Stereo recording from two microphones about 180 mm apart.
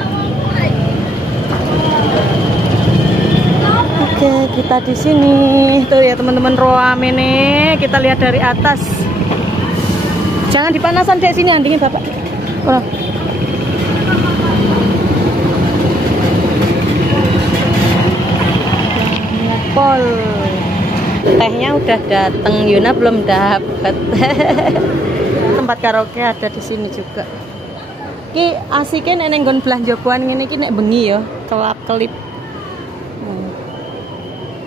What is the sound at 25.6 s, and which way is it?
Speech, 10° right (ahead or behind).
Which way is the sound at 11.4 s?
30° right (ahead or behind).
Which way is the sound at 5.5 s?
20° right (ahead or behind).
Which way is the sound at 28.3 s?
25° right (ahead or behind).